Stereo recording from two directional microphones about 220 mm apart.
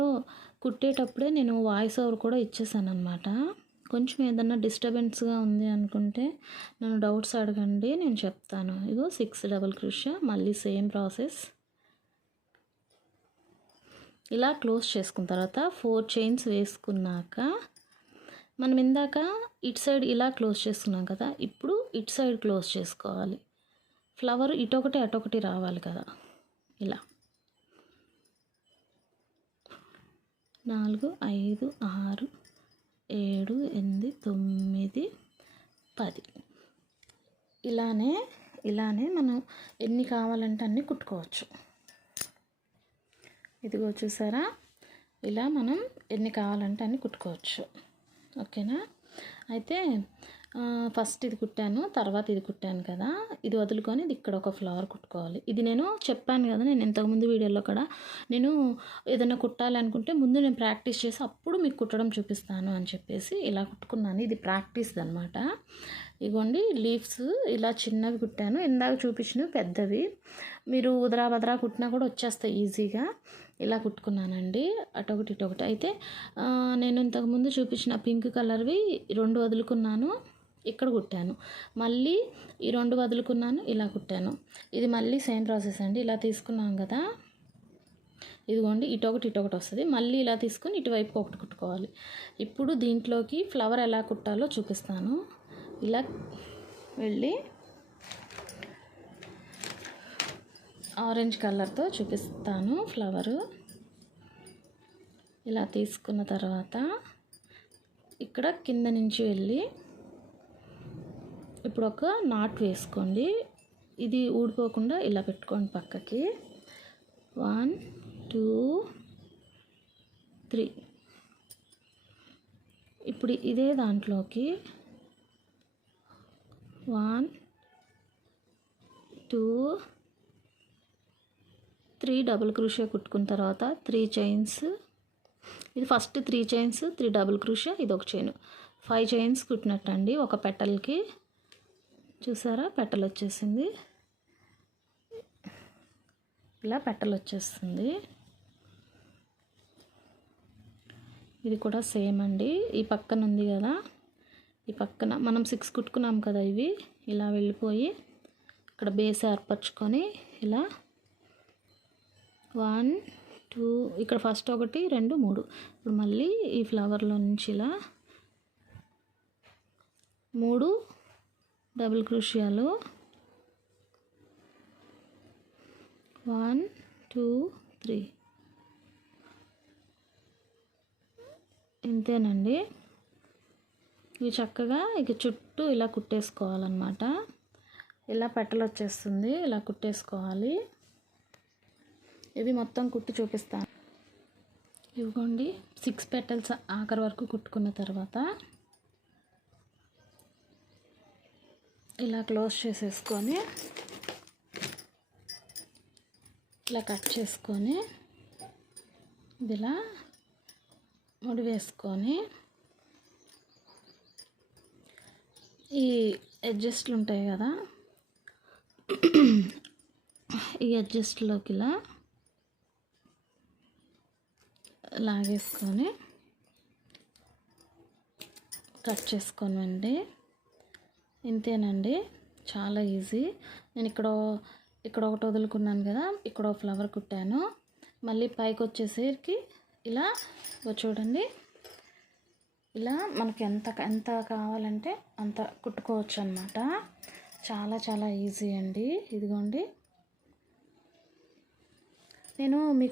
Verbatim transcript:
కుట్టేటప్పుడే నేను voice over కూడా ఇచ్చేసాను అనమాట. కొంచెం ఏదన్నా డిస్టర్బెన్స్గా ఉంది అనుకుంటే నన్ను డౌట్స్ అడగండి, నేను చెప్తాను. ఇగో సిక్స్ డబుల్ క్రోషా, మళ్ళీ సేమ్ ప్రాసెస్. ఇలా క్లోజ్ చేసుకున్న తర్వాత ఫోర్ చైన్స్ వేసుకున్నాక మనం ఇందాక ఇటు సైడ్ ఇలా క్లోజ్ చేసుకున్నాం కదా, ఇప్పుడు ఇటు సైడ్ క్లోజ్ చేసుకోవాలి. ఫ్లవర్ ఇటొకటి అటొకటి రావాలి కదా. ఇలా నాలుగు ఐదు ఆరు ఏడు ఎనిమిది తొమ్మిది పది ఇలానే ఇలానే మనం ఎన్ని కావాలంటే అన్నీ కుట్టుకోవచ్చు. ఇదిగో చూసారా, ఇలా మనం ఎన్ని కావాలంటే అన్ని కుట్టుకోవచ్చు. ఓకేనా? అయితే ఫస్ట్ ఇది కుట్టాను, తర్వాత ఇది కుట్టాను కదా, ఇది వదులుకొని ఇది ఇక్కడ ఒక ఫ్లవర్ కుట్టుకోవాలి. ఇది నేను చెప్పాను కదా, నేను ఇంతకుముందు వీడియోలో కూడా నేను ఏదైనా కుట్టాలి అనుకుంటే ముందు నేను ప్రాక్టీస్ చేసి అప్పుడు మీకు కుట్టడం చూపిస్తాను అని చెప్పేసి ఇలా కుట్టుకున్నాను. ఇది ప్రాక్టీస్ అనమాట. ఇగోండి లీవ్స్ ఇలా చిన్నవి కుట్టాను, ఇందాక చూపించినవి పెద్దవి. మీరు ఉదరా బదరా కుట్టినా కూడా వచ్చేస్తాయి ఈజీగా. ఇలా కుట్టుకున్నానండి, అటొకటి ఇటొకటి. అయితే నేను ఇంతకుముందు చూపించిన పింక్ కలర్వి రెండు వదులుకున్నాను, ఇక్కడ కుట్టాను. మళ్ళీ ఈ రెండు వదులుకున్నాను, ఇలా కుట్టాను. ఇది మళ్ళీ సేమ్ ప్రాసెస్ అండి. ఇలా తీసుకున్నాం కదా, ఇదిగోండి ఇటొకటి ఇటొకటి వస్తుంది. మళ్ళీ ఇలా తీసుకుని ఇటువైపు ఒకటి కుట్టుకోవాలి. ఇప్పుడు దీంట్లోకి ఫ్లవర్ ఎలా కుట్టాలో చూపిస్తాను. ఇలా వెళ్ళి ఆరెంజ్ కలర్తో చూపిస్తాను ఫ్లవరు. ఇలా తీసుకున్న తర్వాత ఇక్కడ కింద నుంచి వెళ్ళి ఇప్పుడు ఒక నాట్ వేసుకోండి. ఇది ఊడిపోకుండా ఇలా పెట్టుకోండి పక్కకి. One two three. ఇప్పుడు ఇదే దాంట్లోకి వన్ టూ త్రీ డబుల్ క్రోషియా కుట్టుకున్న తర్వాత త్రీ చైన్స్. ఇది first three chains, three double క్రోషియా, ఇది ఒక చైన్. ఫైవ్ చైన్స్ కుట్టినట్టండి ఒక పెటల్కి. చూసారా, పెటల్ వచ్చేసింది. ఇలా పెటల్ వచ్చేస్తుంది. ఇది కూడా సేమ్ అండి. ఈ పక్కన ఉంది కదా, ఈ పక్కన మనం సిక్స్ కుట్టుకున్నాం కదా, ఇవి ఇలా వెళ్ళిపోయి ఇక్కడ బేస్ ఏర్పరచుకొని ఇలా వన్ టూ, ఇక్కడ ఫస్ట్ ఒకటి రెండు మూడు. ఇప్పుడు మళ్ళీ ఈ ఫ్లవర్లో నుంచి ఇలా మూడు డబుల్ క్రోషియాలు, వన్ టూ త్రీ. ఇంతేనండి. ఇవి చక్కగా ఇక చుట్టూ ఇలా కుట్టేసుకోవాలన్నమాట. ఇలా పెట్టలు వచ్చేస్తుంది, ఇలా కుట్టేసుకోవాలి. ఇవి మొత్తం కుట్టి చూపిస్తాను. ఇవ్వండి సిక్స్ పెటల్స్ ఆఖరి వరకు కుట్టుకున్న తర్వాత ఇలా క్లోజ్ చేసేసుకొని ఇలా కట్ చేసుకొని ఇది ఇలా ముడి వేసుకొని ఈ అడ్జస్ట్లు ఉంటాయి కదా, ఈ అడ్జస్ట్లోకి ఇలా లాగేసుకొని కట్ చేసుకోనండి. ఇంతేనండి, చాలా ఈజీ. నేను ఇక్కడ ఇక్కడ ఒకటి వదులుకున్నాను కదా, ఇక్కడ ఒక ఫ్లవర్ కుట్టాను. మళ్ళీ పైకి వచ్చేసరికి ఇలా చూడండి, ఇలా మనకి ఎంత ఎంత కావాలంటే అంత కుట్టుకోవచ్చు అన్నమాట. చాలా చాలా ఈజీ అండి. ఇదిగోండి, నేను మీకు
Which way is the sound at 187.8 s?
10° right (ahead or behind).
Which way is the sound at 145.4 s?
10° right (ahead or behind).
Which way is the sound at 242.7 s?
15° right (ahead or behind).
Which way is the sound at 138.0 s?
30° right (ahead or behind).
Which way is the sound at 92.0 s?
20° right (ahead or behind).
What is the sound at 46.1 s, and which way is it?
Speech, 15° right (ahead or behind).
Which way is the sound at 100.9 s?
25° right (ahead or behind).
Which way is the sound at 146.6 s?
10° right (ahead or behind).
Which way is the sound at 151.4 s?
25° right (ahead or behind).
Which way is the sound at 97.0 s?
Centre (ahead or behind).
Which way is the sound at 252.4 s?
10° right (ahead or behind).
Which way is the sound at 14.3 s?
25° right (ahead or behind).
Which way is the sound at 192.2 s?
15° right (ahead or behind).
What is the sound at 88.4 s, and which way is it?
Speech, 25° right (ahead or behind).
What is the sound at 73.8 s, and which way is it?
Speech, 25° right (ahead or behind).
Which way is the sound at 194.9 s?
25° right (ahead or behind).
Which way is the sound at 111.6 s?
25° right (ahead or behind).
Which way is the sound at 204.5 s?
50° left (ahead or behind).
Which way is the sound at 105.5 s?
25° right (ahead or behind).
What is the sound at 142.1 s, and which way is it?
Speech, 30° right (ahead or behind).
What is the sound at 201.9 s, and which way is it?
Speech, 20° right (ahead or behind).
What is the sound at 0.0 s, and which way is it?
Speech, 25° right (ahead or behind).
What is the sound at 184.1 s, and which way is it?
Speech, 30° right (ahead or behind).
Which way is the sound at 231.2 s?
25° right (ahead or behind).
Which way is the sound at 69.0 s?
10° right (ahead or behind).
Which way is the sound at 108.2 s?
25° right (ahead or behind).